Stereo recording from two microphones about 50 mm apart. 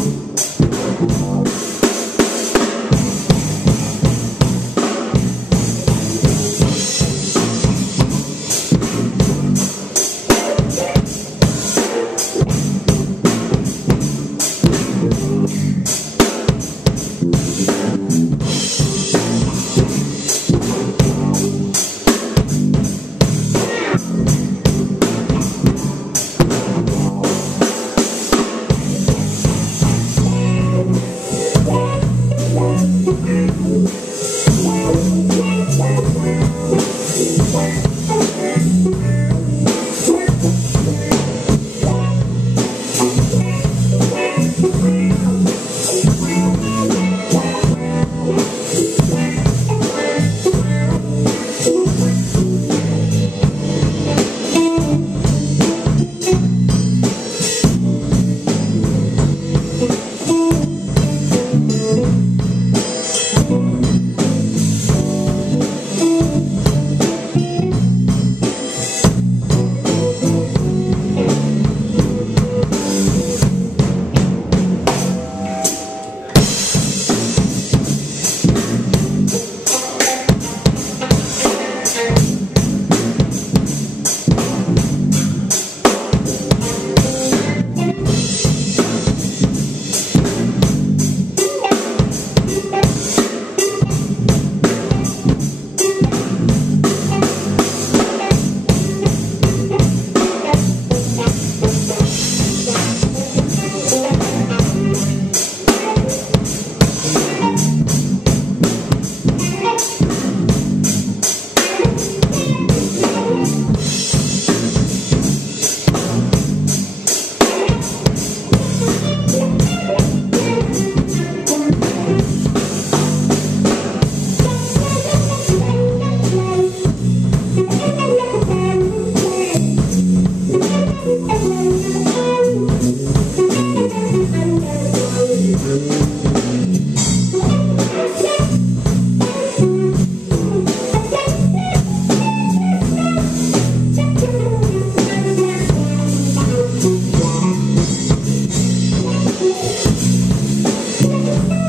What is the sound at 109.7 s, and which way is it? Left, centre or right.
Music, centre.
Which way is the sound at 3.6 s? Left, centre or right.
Centre.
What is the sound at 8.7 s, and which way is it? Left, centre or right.
Music, centre.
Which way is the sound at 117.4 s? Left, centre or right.
Centre.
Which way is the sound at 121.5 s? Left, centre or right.
Right.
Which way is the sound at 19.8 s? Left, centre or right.
Centre.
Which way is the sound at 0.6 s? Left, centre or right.
Centre.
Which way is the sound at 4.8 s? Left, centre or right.
Centre.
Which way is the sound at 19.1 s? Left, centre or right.
Centre.